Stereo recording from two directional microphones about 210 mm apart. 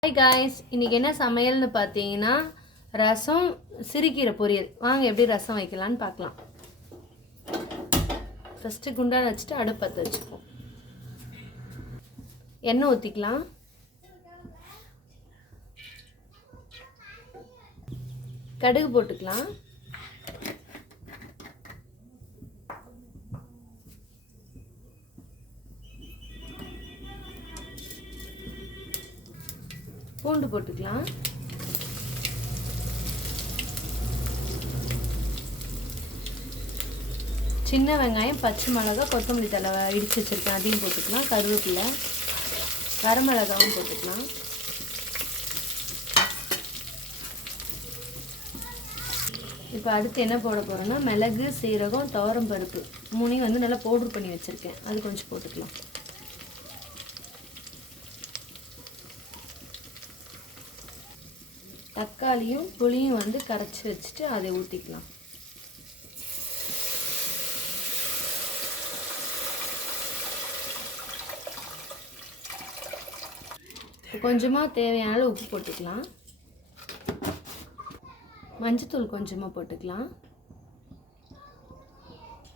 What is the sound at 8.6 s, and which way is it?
Speech, 25° left (ahead or behind).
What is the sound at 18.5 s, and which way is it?
Speech, 25° left (ahead or behind).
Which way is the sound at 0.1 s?
20° left (ahead or behind).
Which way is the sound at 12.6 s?
20° left (ahead or behind).